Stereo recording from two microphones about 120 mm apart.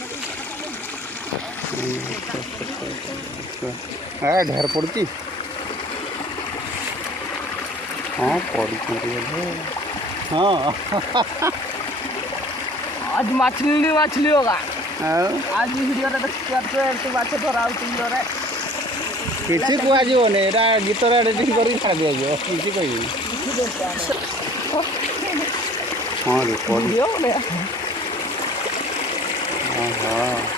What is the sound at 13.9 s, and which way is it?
Speech, 30° left (ahead or behind).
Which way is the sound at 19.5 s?
40° right (ahead or behind).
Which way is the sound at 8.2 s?
5° left (ahead or behind).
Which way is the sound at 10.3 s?
40° right (ahead or behind).